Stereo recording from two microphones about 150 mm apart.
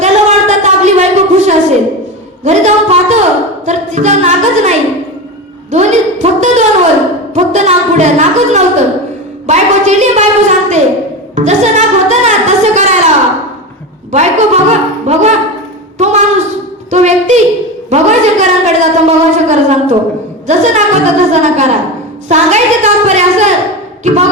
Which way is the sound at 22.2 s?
50° right (ahead or behind).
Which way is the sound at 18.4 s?
50° right (ahead or behind).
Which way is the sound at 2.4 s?
50° right (ahead or behind).